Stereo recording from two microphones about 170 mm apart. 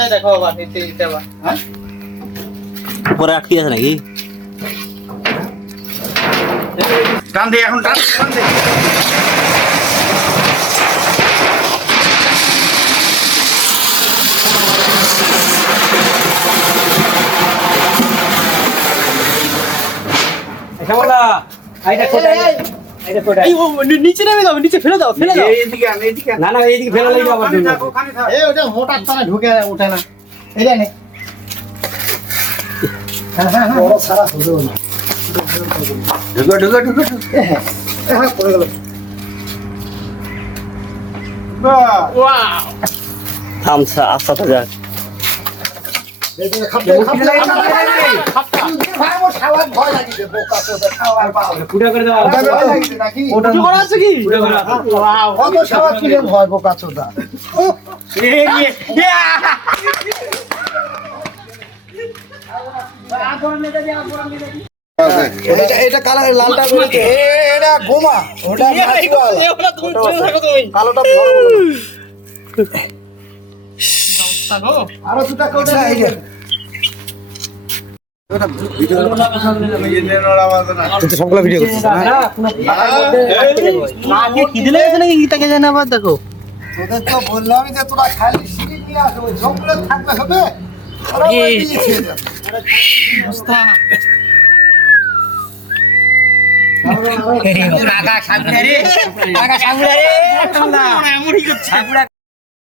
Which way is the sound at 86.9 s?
70° left (ahead or behind).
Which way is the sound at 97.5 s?
60° left (ahead or behind).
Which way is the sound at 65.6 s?
35° left (ahead or behind).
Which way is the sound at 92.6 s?
55° left (ahead or behind).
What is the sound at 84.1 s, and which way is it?
Speech, centre (ahead or behind).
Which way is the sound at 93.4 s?
35° left (ahead or behind).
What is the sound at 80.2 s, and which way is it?
Speech, 20° left (ahead or behind).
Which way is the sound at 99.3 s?
50° left (ahead or behind).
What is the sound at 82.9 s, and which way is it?
Speech, 30° left (ahead or behind).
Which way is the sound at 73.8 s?
55° left (ahead or behind).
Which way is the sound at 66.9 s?
55° left (ahead or behind).